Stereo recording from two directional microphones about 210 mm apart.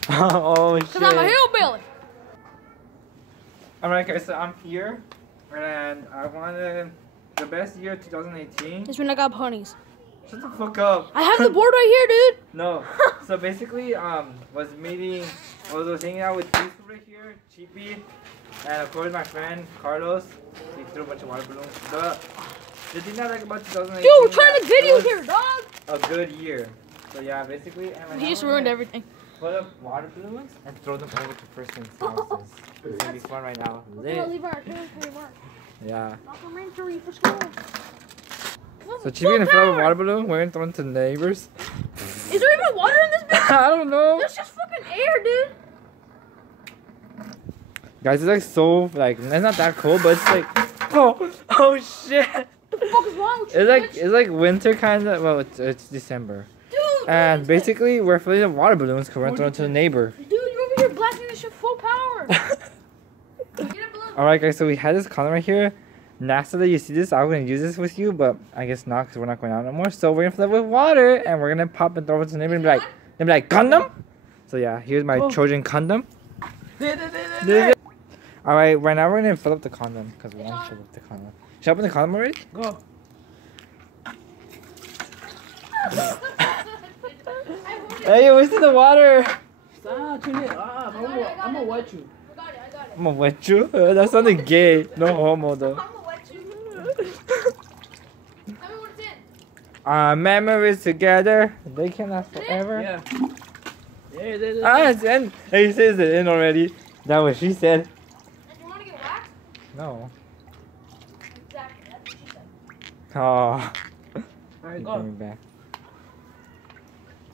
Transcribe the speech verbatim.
Oh shit. Because I'm a hillbilly. Alright guys, so I'm here. And I wanted the best year of two thousand eighteen. Is when I got ponies. Shut the fuck up. I have the board right here, dude. No. So basically, um, was meeting, I was hanging out with Cheese right here, Cheapy, and of course my friend Carlos. He threw a bunch of water balloons. But the thing I like about two thousand eighteen. Dude, we're trying to video here, dog. A good year. So yeah, basically. And he just ruined everything. Put up water balloons and throw them over to person's houses. It's gonna be fun right now. Leave our Yeah. For school. So Cheapy gonna fill up a water balloon, we're gonna throw it to neighbors. Is there even water in this bitch? I don't know. There's just fucking air, dude. Guys, it's like so like it's not that cold, but it's like oh oh shit. What the fuck is wrong with you? It's like bitch? It's like winter kind of. Well, it's it's December. Dude. And basically, we're filling up water balloons because we're gonna throw it to the neighbor. Dude, you're over here blasting this shit full power. All right, guys. So we had this column right here. Next that you see this, I was going to use this with you, but I guess not because we're not going out no more. So we're going to fill it with water, and we're going to pop and throw it to the neighbor and be like, and be like, condom? So yeah, here's my oh. Trojan condom. Alright, right now we're going to fill up the condom because we want to fill up the condom. Should I open the condom already? Go. Hey, you're wasting the water. Stop, turn it off. I'm going to wet you. I got it, I got it. I'm going to wet you? Uh, that sounded gay. No homo though. Our memories together, they can last forever. Yeah. Yeah, they, they, ah, it's in. Hey, he says it in already. That's what she said. And you want to get waxed? No. Exactly, that's what she said. Oh. Alright, go. Back.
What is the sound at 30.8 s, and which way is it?
Speech, 15° right (ahead or behind).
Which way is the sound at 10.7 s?
5° right (ahead or behind).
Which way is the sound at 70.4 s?
10° right (ahead or behind).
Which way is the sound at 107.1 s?
25° left (ahead or behind).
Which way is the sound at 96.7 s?
5° right (ahead or behind).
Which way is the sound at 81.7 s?
35° right (ahead or behind).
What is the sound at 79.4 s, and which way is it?
Speech, 35° right (ahead or behind).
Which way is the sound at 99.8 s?
5° right (ahead or behind).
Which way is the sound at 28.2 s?
45° right (ahead or behind).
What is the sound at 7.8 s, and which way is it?
Speech, centre (ahead or behind).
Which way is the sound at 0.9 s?
45° right (ahead or behind).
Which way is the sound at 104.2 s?
Centre (ahead or behind).